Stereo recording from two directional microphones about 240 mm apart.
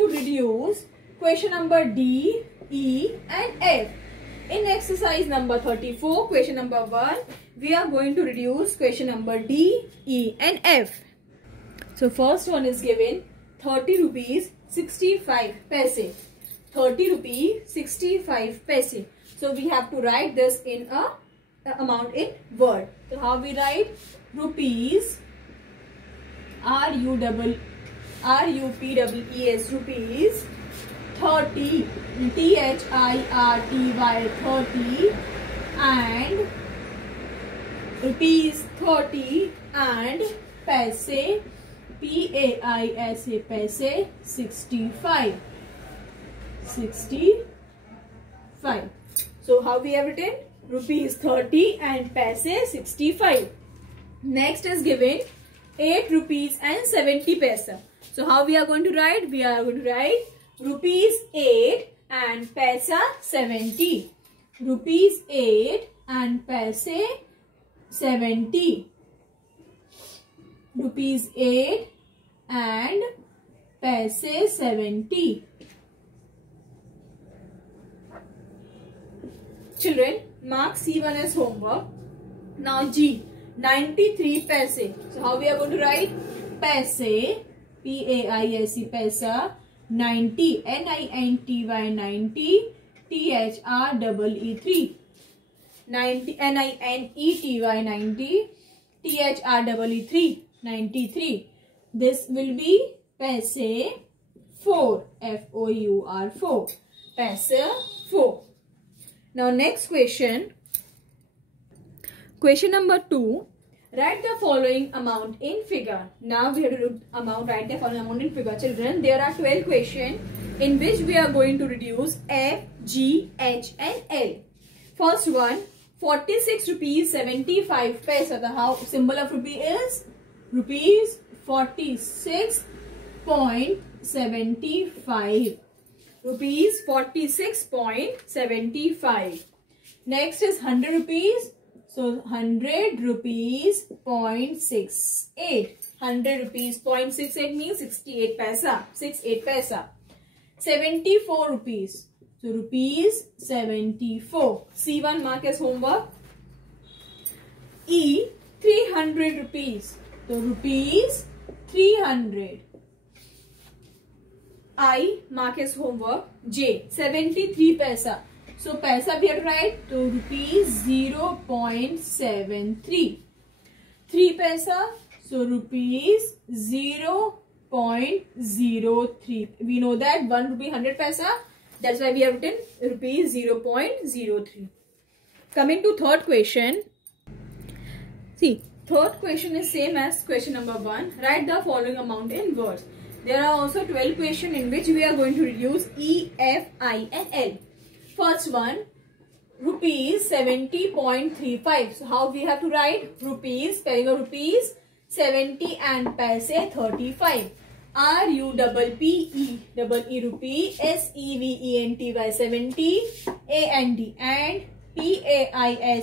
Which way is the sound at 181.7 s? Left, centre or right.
Right.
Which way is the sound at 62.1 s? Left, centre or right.
Right.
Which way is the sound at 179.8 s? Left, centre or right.
Right.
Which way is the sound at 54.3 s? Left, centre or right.
Right.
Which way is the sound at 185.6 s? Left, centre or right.
Right.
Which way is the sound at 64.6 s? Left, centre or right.
Centre.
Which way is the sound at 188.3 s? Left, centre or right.
Right.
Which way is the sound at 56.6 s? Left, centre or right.
Right.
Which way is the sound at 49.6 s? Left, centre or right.
Right.